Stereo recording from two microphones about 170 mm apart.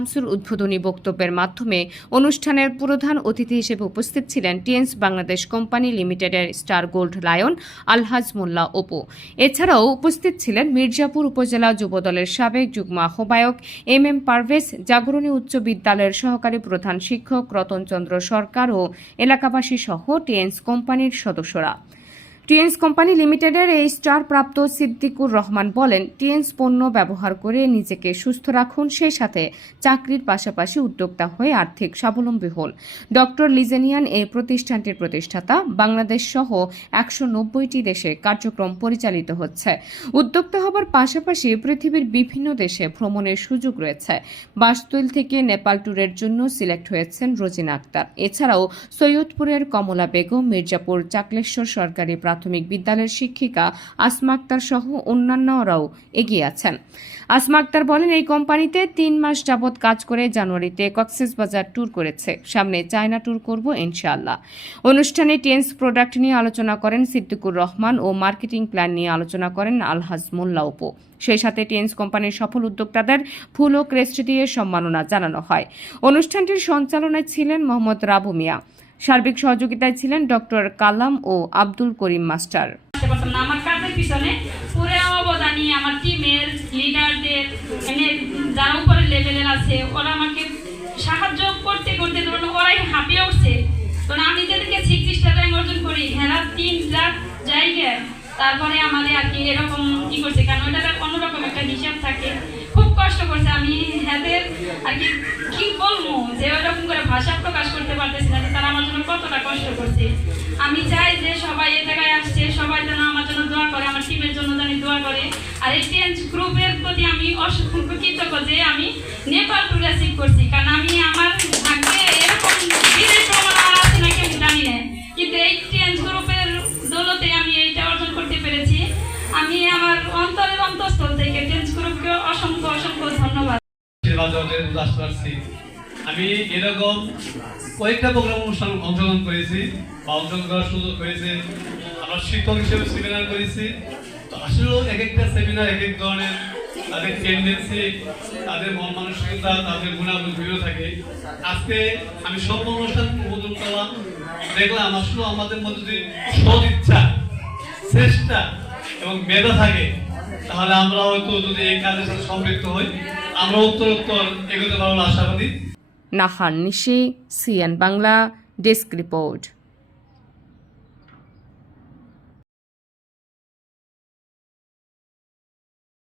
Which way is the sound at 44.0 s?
25° right (ahead or behind).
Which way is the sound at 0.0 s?
Centre (ahead or behind).